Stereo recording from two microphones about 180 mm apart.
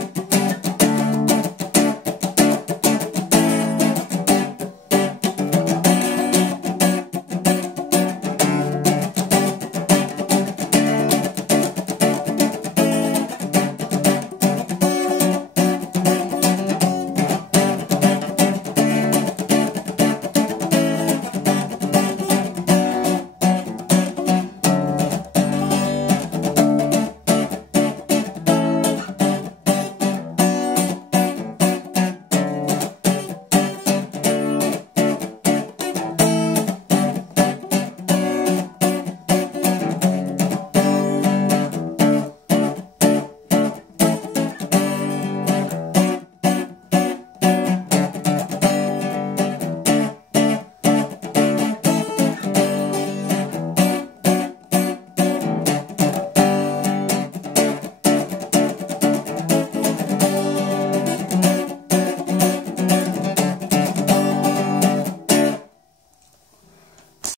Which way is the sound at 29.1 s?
35° left (ahead or behind).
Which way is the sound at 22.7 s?
45° left (ahead or behind).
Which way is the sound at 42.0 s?
35° left (ahead or behind).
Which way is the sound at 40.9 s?
50° left (ahead or behind).